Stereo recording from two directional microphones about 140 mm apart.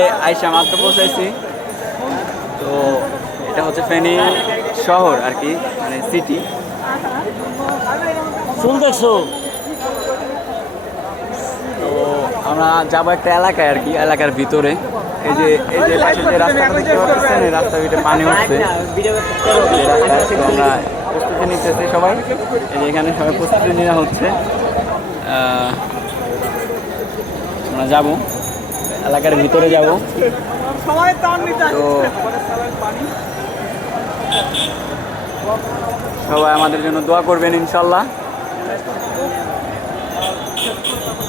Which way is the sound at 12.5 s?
35° left (ahead or behind).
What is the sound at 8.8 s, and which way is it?
Speech, 45° left (ahead or behind).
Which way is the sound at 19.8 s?
15° left (ahead or behind).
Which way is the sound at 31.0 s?
10° left (ahead or behind).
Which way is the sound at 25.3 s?
Centre (ahead or behind).